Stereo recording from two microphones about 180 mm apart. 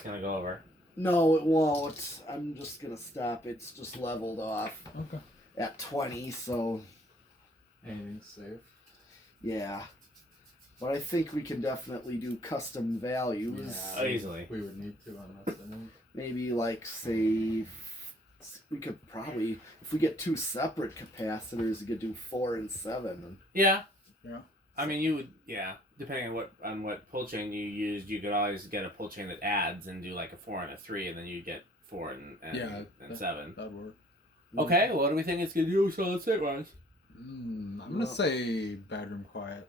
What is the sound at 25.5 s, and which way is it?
Speech, 55° right (ahead or behind).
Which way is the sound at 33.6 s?
75° left (ahead or behind).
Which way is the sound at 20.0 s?
15° left (ahead or behind).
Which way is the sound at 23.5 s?
50° right (ahead or behind).